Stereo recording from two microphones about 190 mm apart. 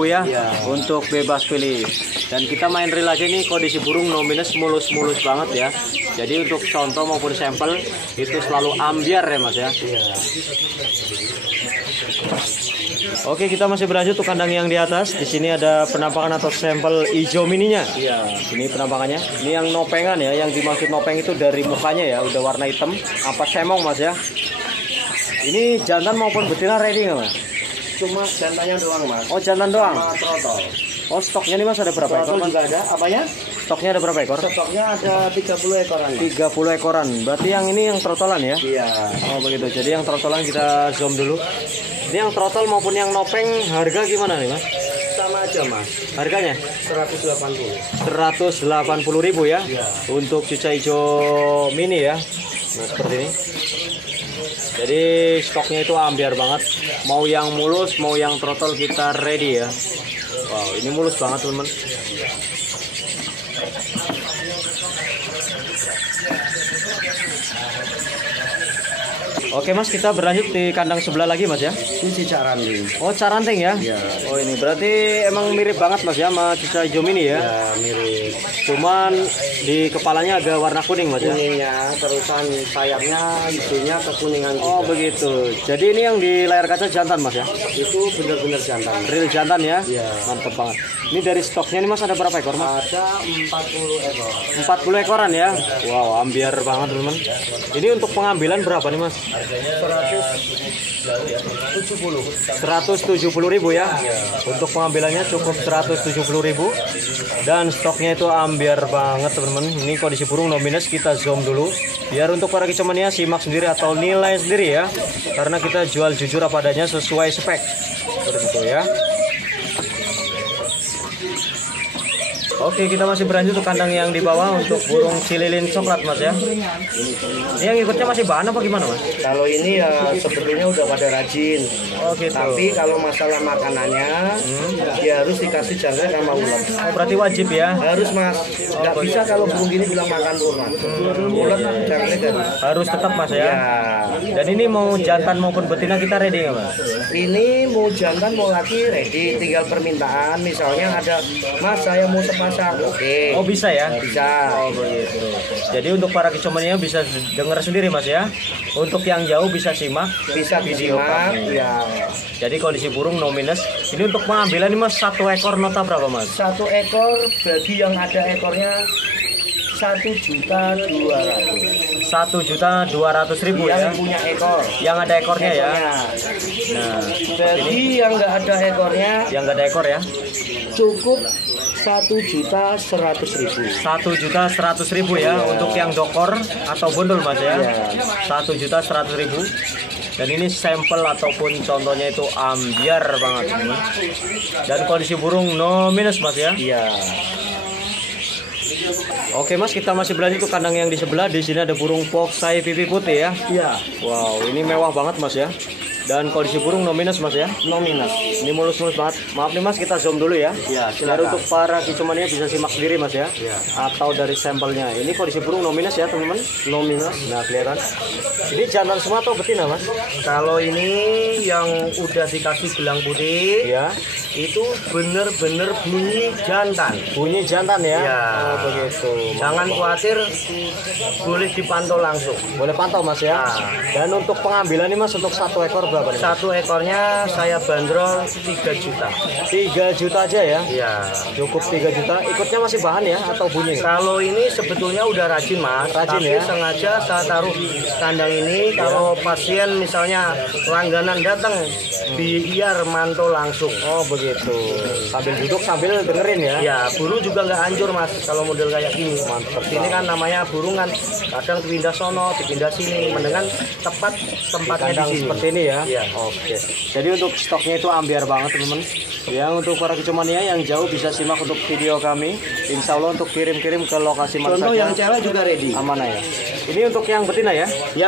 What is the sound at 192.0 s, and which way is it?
Speech, 5° right (ahead or behind).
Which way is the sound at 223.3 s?
10° left (ahead or behind).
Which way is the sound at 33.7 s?
10° left (ahead or behind).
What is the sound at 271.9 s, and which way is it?
Speech, 10° right (ahead or behind).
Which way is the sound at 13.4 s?
Centre (ahead or behind).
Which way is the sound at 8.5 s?
Centre (ahead or behind).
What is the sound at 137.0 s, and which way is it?
Speech, 5° right (ahead or behind).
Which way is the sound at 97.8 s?
5° left (ahead or behind).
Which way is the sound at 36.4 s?
15° left (ahead or behind).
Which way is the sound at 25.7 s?
15° left (ahead or behind).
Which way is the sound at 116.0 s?
Centre (ahead or behind).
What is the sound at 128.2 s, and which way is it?
Speech, 5° right (ahead or behind).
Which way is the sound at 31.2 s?
10° left (ahead or behind).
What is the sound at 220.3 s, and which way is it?
Speech, 10° left (ahead or behind).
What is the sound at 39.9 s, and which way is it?
Speech, 5° left (ahead or behind).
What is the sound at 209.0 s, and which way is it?
Speech, 10° right (ahead or behind).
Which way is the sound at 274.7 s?
30° left (ahead or behind).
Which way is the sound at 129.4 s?
50° left (ahead or behind).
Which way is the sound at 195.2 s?
5° right (ahead or behind).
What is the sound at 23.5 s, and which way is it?
Speech, 10° left (ahead or behind).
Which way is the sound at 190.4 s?
5° right (ahead or behind).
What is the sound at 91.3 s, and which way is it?
Speech, 5° left (ahead or behind).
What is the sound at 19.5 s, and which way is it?
Speech, 10° left (ahead or behind).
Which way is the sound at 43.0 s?
Centre (ahead or behind).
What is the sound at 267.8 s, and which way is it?
Speech, 15° right (ahead or behind).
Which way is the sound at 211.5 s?
10° right (ahead or behind).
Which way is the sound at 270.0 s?
20° right (ahead or behind).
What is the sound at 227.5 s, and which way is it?
Speech, 15° right (ahead or behind).